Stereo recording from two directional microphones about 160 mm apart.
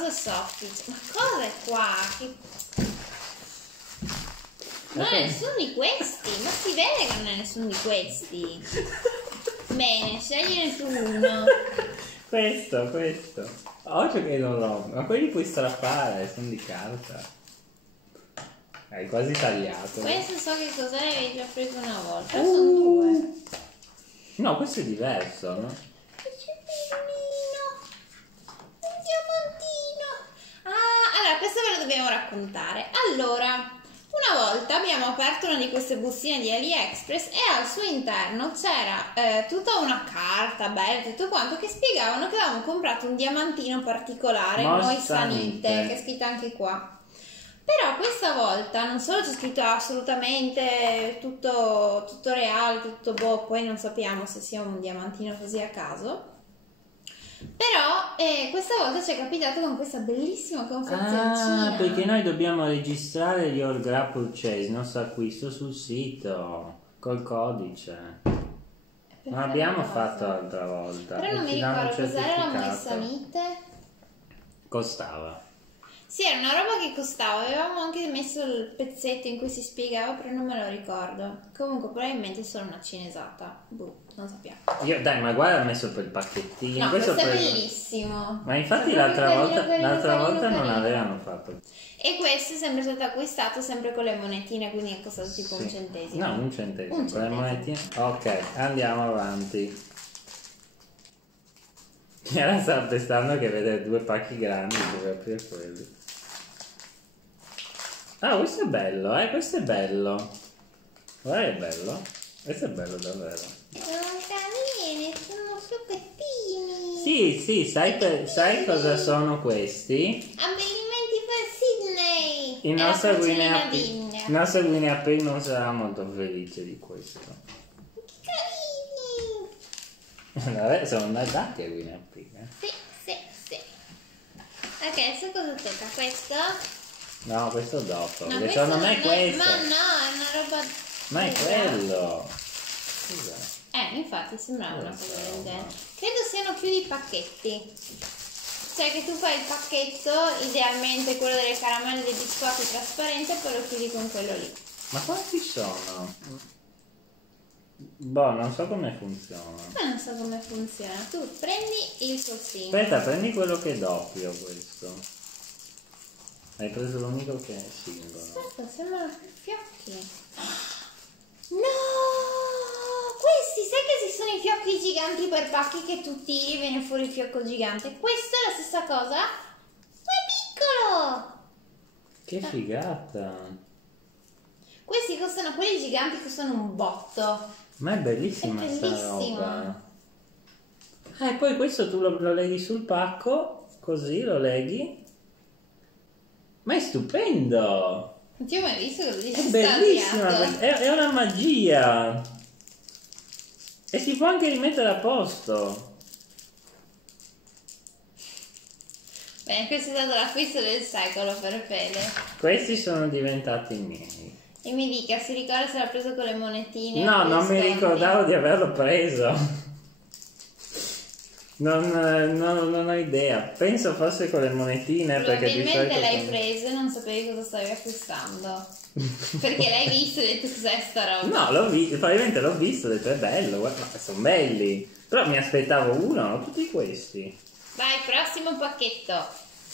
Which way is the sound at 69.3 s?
20° left (ahead or behind).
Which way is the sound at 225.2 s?
40° left (ahead or behind).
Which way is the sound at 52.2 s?
45° left (ahead or behind).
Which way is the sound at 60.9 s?
15° left (ahead or behind).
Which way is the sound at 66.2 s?
20° left (ahead or behind).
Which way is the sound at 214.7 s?
45° left (ahead or behind).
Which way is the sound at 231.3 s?
15° left (ahead or behind).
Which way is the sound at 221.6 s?
15° left (ahead or behind).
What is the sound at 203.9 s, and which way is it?
Speech, 15° left (ahead or behind).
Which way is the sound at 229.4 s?
40° left (ahead or behind).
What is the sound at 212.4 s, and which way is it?
Speech, 15° left (ahead or behind).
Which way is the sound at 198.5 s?
50° left (ahead or behind).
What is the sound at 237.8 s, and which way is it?
A woman's voice, 45° left (ahead or behind).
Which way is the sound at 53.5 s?
45° left (ahead or behind).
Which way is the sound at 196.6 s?
20° left (ahead or behind).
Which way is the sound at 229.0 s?
15° left (ahead or behind).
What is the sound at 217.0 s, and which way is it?
Speech, 15° left (ahead or behind).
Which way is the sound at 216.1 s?
40° left (ahead or behind).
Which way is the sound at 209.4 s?
45° left (ahead or behind).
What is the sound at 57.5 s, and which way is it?
A woman's voice, 40° left (ahead or behind).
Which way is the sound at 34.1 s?
40° left (ahead or behind).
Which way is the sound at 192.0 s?
20° left (ahead or behind).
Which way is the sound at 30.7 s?
45° left (ahead or behind).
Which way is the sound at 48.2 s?
40° left (ahead or behind).